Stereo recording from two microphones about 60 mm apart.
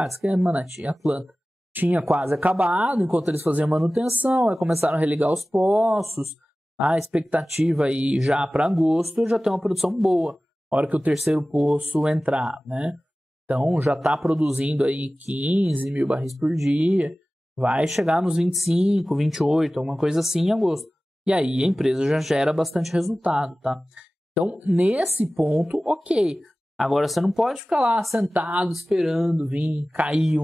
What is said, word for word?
Esquema, tinha planta. Tinha quase acabado, enquanto eles faziam manutenção, aí começaram a religar os poços. A expectativa aí já para agosto já tem uma produção boa, na hora que o terceiro poço entrar, né? Então já está produzindo aí quinze mil barris por dia, vai chegar nos vinte e cinco, vinte e oito, alguma coisa assim em agosto. E aí a empresa já gera bastante resultado, tá? Então nesse ponto, ok. Agora você não pode ficar lá sentado esperando vir cair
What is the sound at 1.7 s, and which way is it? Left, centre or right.
Speech, right.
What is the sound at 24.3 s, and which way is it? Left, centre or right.
Speech, right.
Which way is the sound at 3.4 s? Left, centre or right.
Right.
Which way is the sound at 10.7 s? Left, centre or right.
Right.